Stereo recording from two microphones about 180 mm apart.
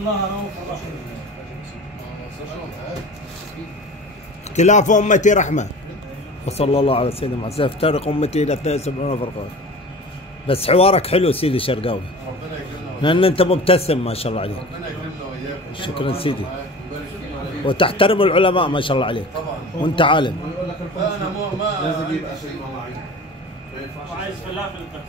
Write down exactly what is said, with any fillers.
اختلاف أمتي رحمة، وصلى الله على سيدنا محمد. سيفترق أمتي إلى اثنين وسبعين فرقة. بس حوارك حلو سيدي شرقاوي، لأن أنت مبتسم ما شاء الله عليك. شكرا سيدي، وتحترم العلماء ما شاء الله عليك، وأنت عالم. أنا ما ما لازم يبقى شيء ما ينفعش. وعايز فلافل.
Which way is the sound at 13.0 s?
30° left (ahead or behind).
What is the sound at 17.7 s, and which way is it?
A man's voice, 30° left (ahead or behind).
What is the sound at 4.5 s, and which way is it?
Speech, 40° left (ahead or behind).